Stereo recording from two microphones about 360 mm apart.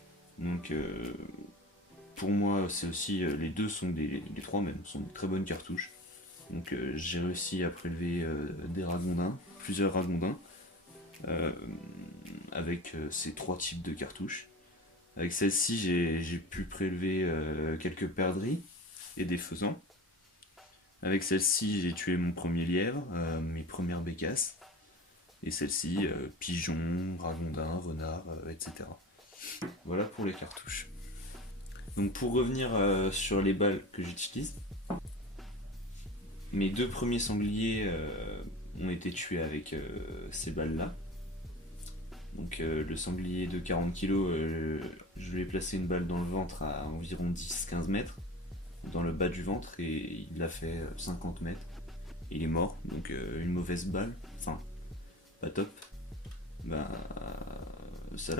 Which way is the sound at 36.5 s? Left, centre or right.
Centre.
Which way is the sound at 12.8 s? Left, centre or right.
Left.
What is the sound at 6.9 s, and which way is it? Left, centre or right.
Speech, left.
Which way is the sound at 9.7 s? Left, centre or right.
Left.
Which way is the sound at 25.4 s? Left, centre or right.
Left.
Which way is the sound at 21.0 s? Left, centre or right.
Left.